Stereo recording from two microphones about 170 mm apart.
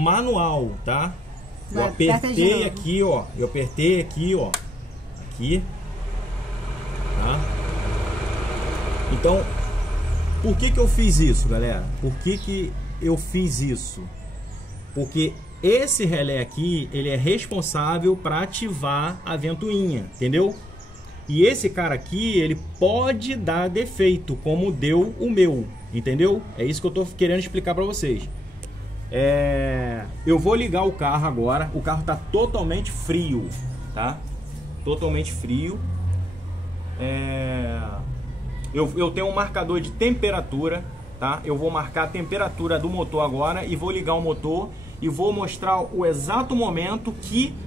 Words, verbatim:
manual, tá? Eu apertei aqui, ó. Eu apertei aqui, ó. Aqui. Tá? Então, por que que eu fiz isso, galera? Por que que eu fiz isso? Porque esse relé aqui, ele é responsável para ativar a ventoinha, entendeu? E esse cara aqui, ele pode dar defeito, como deu o meu, entendeu? É isso que eu tô querendo explicar para vocês. É... Eu vou ligar o carro agora. O carro tá totalmente frio, tá? Totalmente frio. É... Eu, eu tenho um marcador de temperatura, tá? Eu vou marcar a temperatura do motor agora e vou ligar o motor e vou mostrar o exato momento que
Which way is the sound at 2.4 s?
45° left (ahead or behind).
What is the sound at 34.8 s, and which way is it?
Speech, 40° right (ahead or behind).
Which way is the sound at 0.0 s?
50° left (ahead or behind).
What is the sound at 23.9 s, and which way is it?
Speech, centre (ahead or behind).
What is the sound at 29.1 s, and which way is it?
A man's voice, centre (ahead or behind).